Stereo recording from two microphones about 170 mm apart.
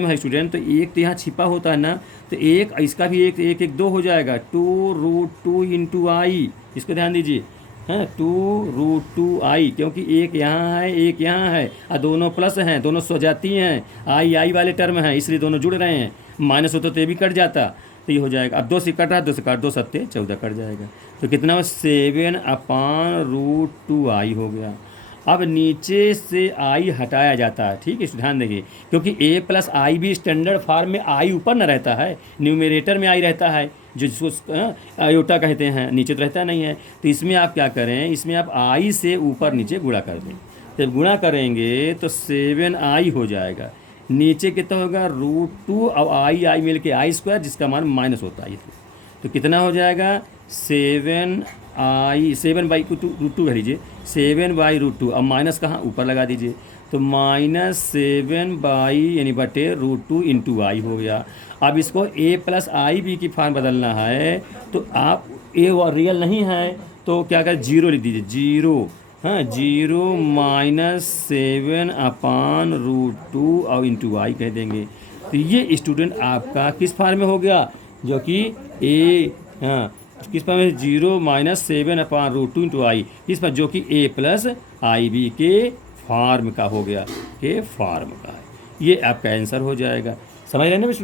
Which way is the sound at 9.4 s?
50° left (ahead or behind).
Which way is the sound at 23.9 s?
55° left (ahead or behind).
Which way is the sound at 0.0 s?
55° left (ahead or behind).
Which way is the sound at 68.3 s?
50° left (ahead or behind).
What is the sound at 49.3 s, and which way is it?
Speech, 50° left (ahead or behind).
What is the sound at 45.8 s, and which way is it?
Speech, 50° left (ahead or behind).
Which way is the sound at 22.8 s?
55° left (ahead or behind).